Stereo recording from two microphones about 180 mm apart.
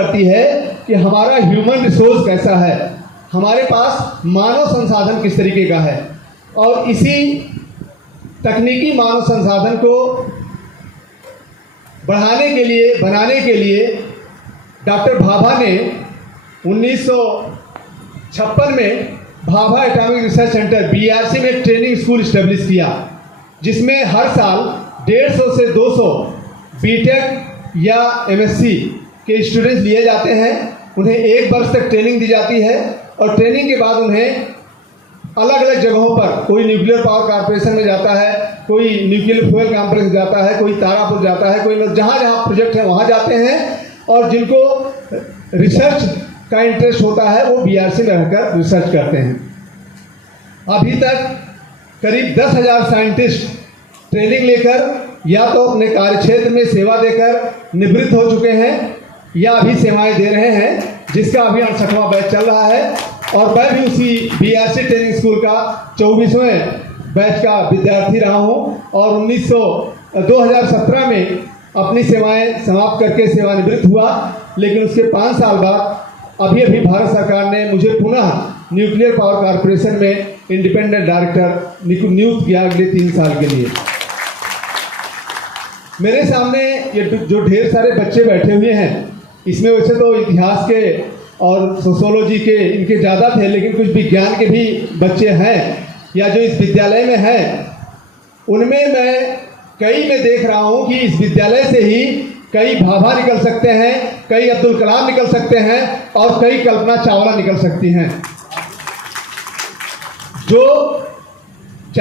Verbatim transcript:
करती है कि हमारा ह्यूमन रिसोर्स कैसा है, हमारे पास मानव संसाधन किस तरीके का है, और इसी तकनीकी मानव संसाधन को बढ़ाने के लिए बनाने के लिए डॉक्टर भाभा ने उन्नीस सौ छप्पन में Bhabha atomic research centre B R C में ट्रेनिंग स्कूल इस्टेब्लिश किया, जिसमें हर साल डेढ़ सौ से दो सौ बीटेक या एमएससी के स्टूडेंट्स लिए जाते हैं। उन्हें एक वर्ष तक ट्रेनिंग दी जाती है और ट्रेनिंग के बाद उन्हें अलग अलग जगहों पर, कोई न्यूक्लियर पावर कॉर्पोरेशन में जाता है, कोई न्यूक्लियर फ्यूल कॉम्प्लेक्स जाता है, कोई तारापुर जाता है, कोई जहाँ जहाँ प्रोजेक्ट है वहाँ जाते हैं, और जिनको रिसर्च का इंटरेस्ट होता है वो बी आर सी में रहकर रिसर्च करते हैं। अभी तक करीब दस हज़ार साइंटिस्ट ट्रेनिंग लेकर या तो अपने कार्यक्षेत्र में सेवा देकर निवृत्त हो चुके हैं या अभी सेवाएं दे रहे हैं, जिसका अभी अड़सठवां बैच चल रहा है, और मैं भी उसी B R C training school का चौबीसवें बैच का विद्यार्थी रहा हूँ, और उन्नीस सौ दो हज़ार सत्रह में अपनी सेवाएं समाप्त करके सेवानिवृत्त हुआ। लेकिन उसके पाँच साल बाद अभी अभी भारत सरकार ने मुझे पुनः न्यूक्लियर पावर कॉर्पोरेशन में इंडिपेंडेंट डायरेक्टर नियुक्त किया अगले तीन साल के लिए। मेरे सामने ये जो ढेर सारे बच्चे बैठे हुए हैं, इसमें वैसे तो इतिहास के और सोशियोलॉजी के इनके ज़्यादा थे, लेकिन कुछ विज्ञान के भी बच्चे हैं या जो इस विद्यालय में हैं, उनमें मैं कई में देख रहा हूँ कि इस विद्यालय से ही कई भाभा निकल सकते हैं, कई अब्दुल कलाम निकल सकते हैं, और कई कल्पना चावला निकल सकती हैं। जो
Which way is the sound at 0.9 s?
65° right (ahead or behind).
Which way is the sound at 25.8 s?
65° right (ahead or behind).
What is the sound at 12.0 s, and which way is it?
A man's voice, 65° right (ahead or behind).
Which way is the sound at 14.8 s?
65° right (ahead or behind).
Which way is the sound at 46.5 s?
65° right (ahead or behind).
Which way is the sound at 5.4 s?
60° right (ahead or behind).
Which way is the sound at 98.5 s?
65° right (ahead or behind).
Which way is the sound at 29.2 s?
65° right (ahead or behind).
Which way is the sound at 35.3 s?
65° right (ahead or behind).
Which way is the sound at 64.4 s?
65° right (ahead or behind).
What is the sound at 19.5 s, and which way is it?
A man's voice, 65° right (ahead or behind).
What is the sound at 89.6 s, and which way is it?
A man's voice, 60° right (ahead or behind).